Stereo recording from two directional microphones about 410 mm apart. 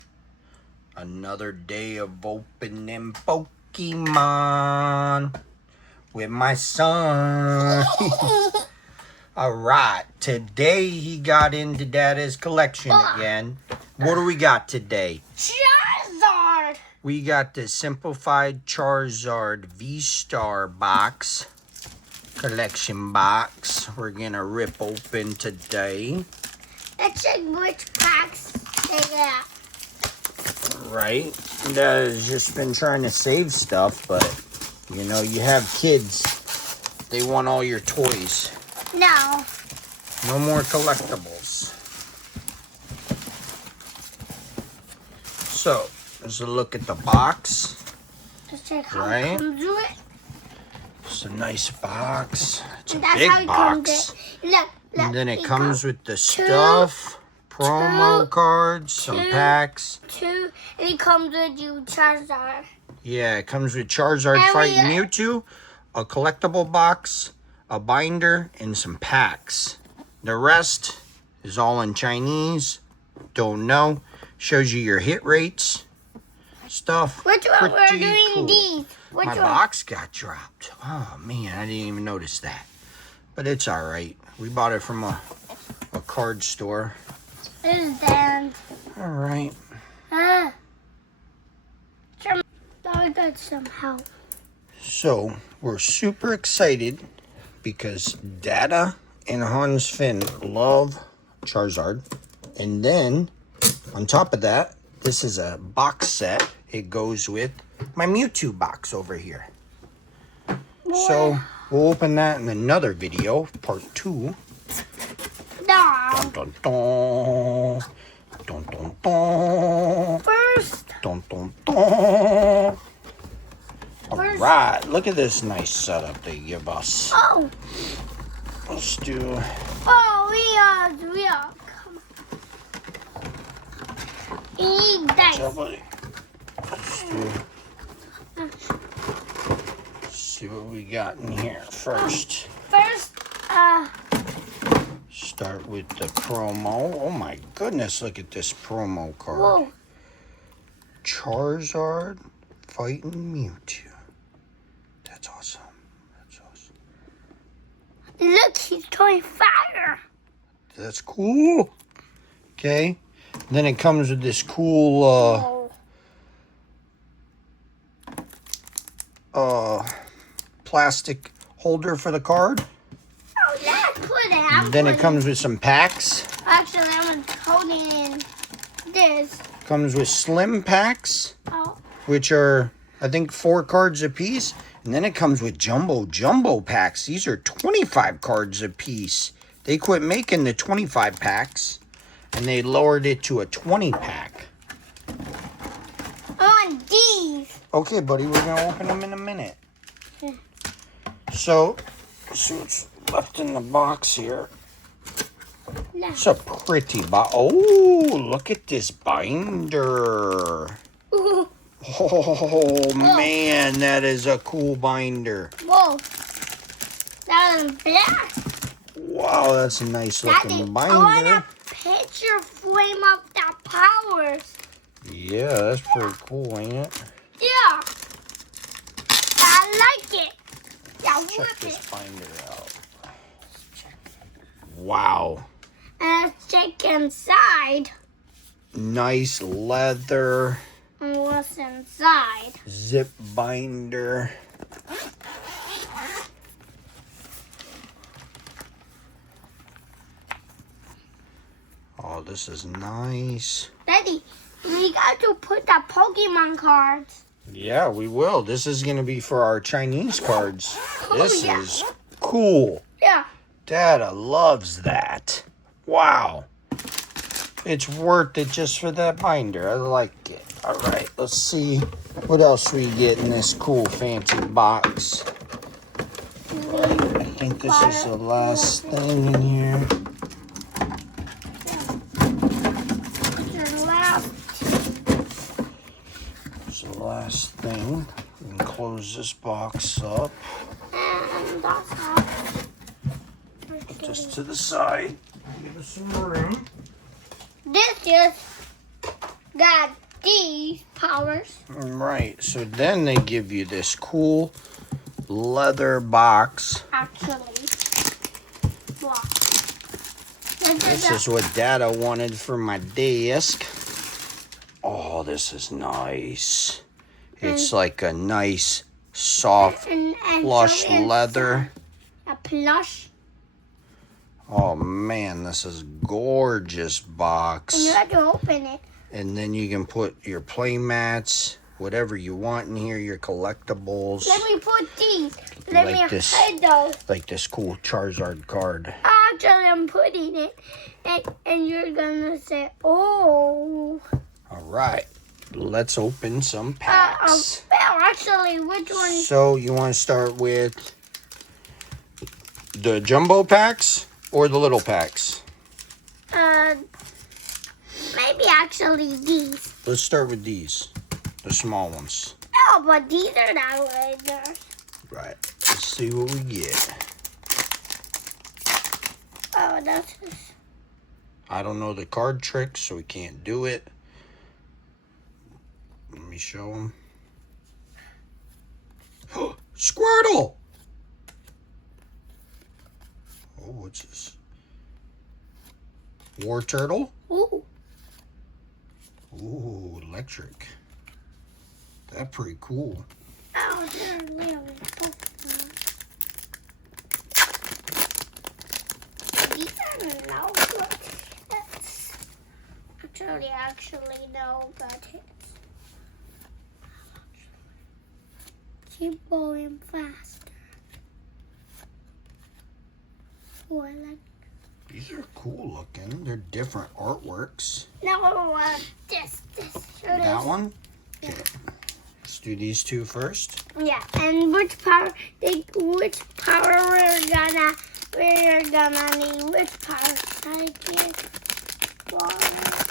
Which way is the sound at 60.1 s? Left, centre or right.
Right.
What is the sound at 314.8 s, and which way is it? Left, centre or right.
Speech, centre.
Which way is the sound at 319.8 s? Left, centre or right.
Right.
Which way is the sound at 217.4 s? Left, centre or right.
Right.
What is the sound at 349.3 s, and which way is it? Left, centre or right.
Speech, centre.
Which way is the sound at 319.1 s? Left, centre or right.
Centre.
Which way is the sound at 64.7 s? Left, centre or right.
Right.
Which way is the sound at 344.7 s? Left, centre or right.
Centre.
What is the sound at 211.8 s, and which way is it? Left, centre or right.
Speech, centre.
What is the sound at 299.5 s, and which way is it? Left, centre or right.
A child's voice, right.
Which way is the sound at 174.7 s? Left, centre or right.
Centre.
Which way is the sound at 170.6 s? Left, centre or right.
Centre.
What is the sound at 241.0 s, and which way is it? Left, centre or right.
Speech, right.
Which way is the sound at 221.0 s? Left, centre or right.
Right.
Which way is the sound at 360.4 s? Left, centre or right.
Right.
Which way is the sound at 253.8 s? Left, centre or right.
Right.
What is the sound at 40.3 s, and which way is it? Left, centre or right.
Speech, centre.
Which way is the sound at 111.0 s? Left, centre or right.
Centre.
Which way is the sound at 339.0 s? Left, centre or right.
Right.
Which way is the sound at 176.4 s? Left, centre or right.
Right.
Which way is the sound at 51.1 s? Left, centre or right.
Centre.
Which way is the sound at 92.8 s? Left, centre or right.
Right.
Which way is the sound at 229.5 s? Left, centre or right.
Right.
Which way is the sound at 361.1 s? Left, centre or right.
Centre.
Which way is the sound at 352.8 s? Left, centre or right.
Centre.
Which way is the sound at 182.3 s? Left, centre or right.
Centre.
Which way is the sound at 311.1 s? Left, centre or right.
Centre.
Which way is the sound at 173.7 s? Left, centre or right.
Right.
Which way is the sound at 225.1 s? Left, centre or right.
Centre.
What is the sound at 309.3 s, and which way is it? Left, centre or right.
Crumpling, centre.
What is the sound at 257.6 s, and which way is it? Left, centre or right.
Speech, centre.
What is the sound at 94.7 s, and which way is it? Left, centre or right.
Speech, centre.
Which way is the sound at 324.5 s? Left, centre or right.
Centre.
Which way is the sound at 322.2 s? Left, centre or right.
Right.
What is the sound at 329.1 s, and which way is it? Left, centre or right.
Speech, centre.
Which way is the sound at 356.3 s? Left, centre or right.
Right.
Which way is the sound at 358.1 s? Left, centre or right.
Right.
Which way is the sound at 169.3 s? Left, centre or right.
Centre.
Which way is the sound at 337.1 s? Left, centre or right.
Centre.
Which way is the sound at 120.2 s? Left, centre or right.
Right.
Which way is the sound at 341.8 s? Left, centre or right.
Right.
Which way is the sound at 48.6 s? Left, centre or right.
Right.